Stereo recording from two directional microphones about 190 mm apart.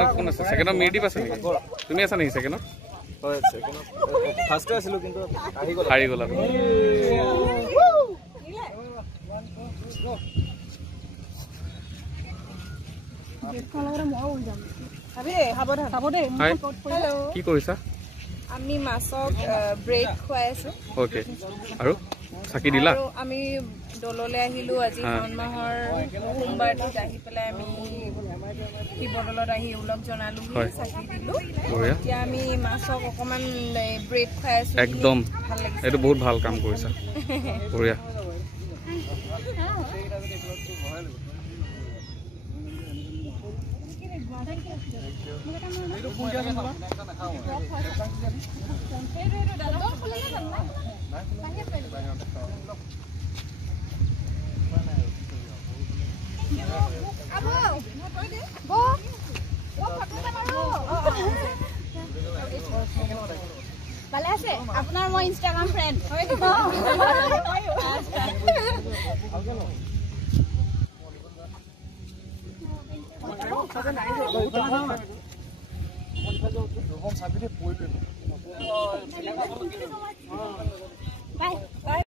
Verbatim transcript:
কোন আছে সেকেন্ড মিডিপ আছে নেকি তুমি আছা নেকি সেকেন্ড হয় সেকেন্ড ফার্স্ট আছিল কিন্তু হাৰি গলা হাৰি গলা কলৰে মই হৈ যাম আবে হাবদ হাবদে কি কৰিছা আমি মাছক ব্ৰেক খুৱাই আছো ওকে আৰু সাকি দিলা আৰু আমি দললে আহিলো আজি শাওন মাহৰ সোমবাৰটো আহি পেলাই আমি শিৱদলত আহি উলক জনালো সাকি দিলো এতিয়া আমি মাছক অকমান ব্ৰেক খুৱাই আছো একদম ভাল লাগিছে এটো বহুত ভাল কাম কৰিছা বঢ়িয়া এটো পুজা না খাও এটো দাদা খুলে না না বাহিৰ পেল আবো মই দে বো ও ফটো মাৰো ভালে আছে আপোনাৰ মই ইনষ্টাগ্ৰাম ফ্ৰেন্ড হয় তো সাজা নাই উঠা না মনটা যাও দুখন সাবিতে পইলে বাই বাই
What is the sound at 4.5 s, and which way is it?
Speech, 15° left (ahead or behind).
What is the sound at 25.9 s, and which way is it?
Speech, 40° left (ahead or behind).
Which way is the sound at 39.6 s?
35° left (ahead or behind).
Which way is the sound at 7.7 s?
25° left (ahead or behind).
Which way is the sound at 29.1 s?
20° left (ahead or behind).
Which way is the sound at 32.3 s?
50° left (ahead or behind).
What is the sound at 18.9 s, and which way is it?
Speech, 10° left (ahead or behind).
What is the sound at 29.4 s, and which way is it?
Speech, 10° left (ahead or behind).